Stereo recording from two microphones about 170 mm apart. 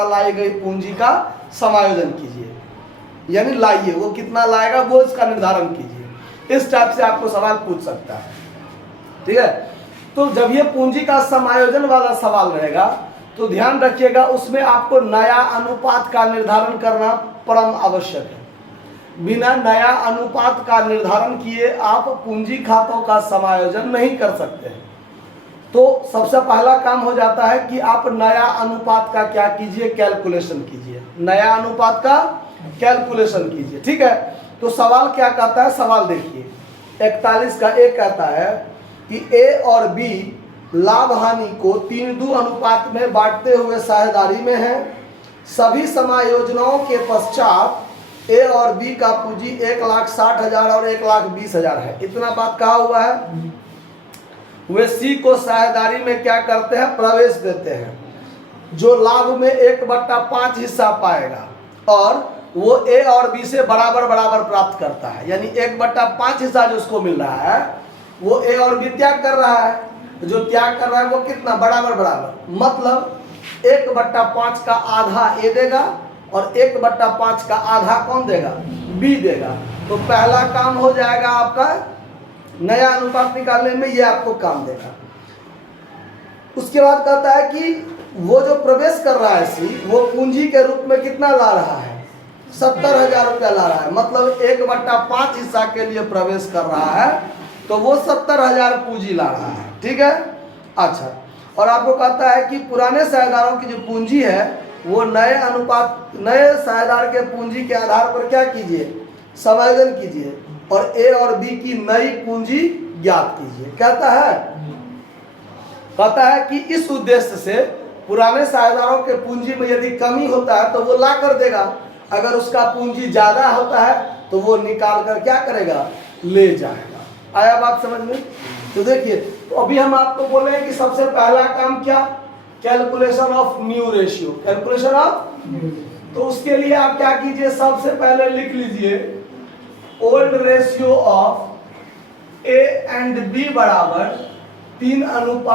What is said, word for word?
लाई गई पूंजी का समायोजन कीजिए, यानी लाइए, वो कितना लाएगा वो इसका निर्धारण कीजिए। इस टाइप से आपको सवाल पूछ सकता है, ठीक है। तो जब ये पूंजी का समायोजन वाला सवाल रहेगा तो ध्यान रखिएगा उसमें आपको नया अनुपात का निर्धारण करना परम आवश्यक है। बिना नया अनुपात का निर्धारण किए आप पूंजी खातों का समायोजन नहीं कर सकते हैं। तो सबसे पहला काम हो जाता है कि आप नया अनुपात का क्या कीजिए, कैलकुलेशन कीजिए, नया अनुपात का कैलकुलेशन कीजिए, ठीक है। तो सवाल क्या कहता है, सवाल देखिए इकतालीस का एक कहता है कि ए और बी लाभ हानि को तीन दो अनुपात में बांटते हुए साझेदारी में है। सभी समायोजनों के पश्चात ए और बी का पूंजी एक लाख साठ हजार और एक लाख बीस हजार है। इतना बात कहा हुआ है। वे सी को साझेदारी में क्या करते हैं, प्रवेश देते हैं, जो लाभ में एक बट्टा पाँच हिस्सा पाएगा और वो ए और बी से बराबर बराबर प्राप्त करता है। यानी एक बट्टा पाँच हिस्सा जो उसको मिल रहा है वो ए और बी त्याग कर रहा है, जो त्याग कर रहा है वो कितना, बराबर बराबर, मतलब एक बट्टा पाँच का आधा ए देगा और एक बट्टा पाँच का आधा कौन देगा, बी देगा। तो पहला काम हो जाएगा आपका नया अनुपात निकालने में, ये आपको काम देगा। उसके बाद कहता है कि वो जो प्रवेश कर रहा है सी, वो पूंजी के रूप में कितना ला रहा है, सत्तर हजार रुपया ला रहा है, मतलब एक बट्टा पाँच हिस्सा के लिए प्रवेश कर रहा है तो वो सत्तर हजार पूंजी ला रहा है, ठीक है। अच्छा, और आपको कहता है कि पुराने साझेदारों की जो पूंजी है वो नए अनुपात, नए साझेदार के पूंजी के आधार पर क्या कीजिए, समायोजन कीजिए और ए और बी की नई पूंजी ज्ञात कीजिए। कहता है कहता है कि इस उद्देश्य से पुराने साझेदारों के पूंजी में यदि कमी होता है तो वो ला कर देगा, अगर उसका पूंजी ज्यादा होता है तो वो निकाल कर क्या करेगा, ले जाएगा। आया बात समझ में? तो देखिए, तो अभी हम आपको बोले कि सबसे पहला काम क्या, calculation of new ratio, calculation of. तो उसके लिए आप क्या कीजिए, सबसे पहले लिख लीजिए old ratio of A and B बराबर तीन अनुपात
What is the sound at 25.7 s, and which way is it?
A man's voice, 10° right (ahead or behind).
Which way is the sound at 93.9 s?
15° left (ahead or behind).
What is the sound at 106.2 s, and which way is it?
A man's voice, 5° left (ahead or behind).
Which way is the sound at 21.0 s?
10° right (ahead or behind).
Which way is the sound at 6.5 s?
5° right (ahead or behind).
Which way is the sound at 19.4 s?
10° right (ahead or behind).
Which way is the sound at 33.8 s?
10° right (ahead or behind).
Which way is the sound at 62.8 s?
5° left (ahead or behind).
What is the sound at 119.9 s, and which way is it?
A man's voice, 20° left (ahead or behind).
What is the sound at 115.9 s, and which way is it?
A man's voice, 10° left (ahead or behind).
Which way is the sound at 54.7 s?
10° left (ahead or behind).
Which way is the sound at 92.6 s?
20° left (ahead or behind).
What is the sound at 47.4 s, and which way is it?
A man's voice, 25° left (ahead or behind).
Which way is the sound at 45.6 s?
20° left (ahead or behind).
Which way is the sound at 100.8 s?
5° left (ahead or behind).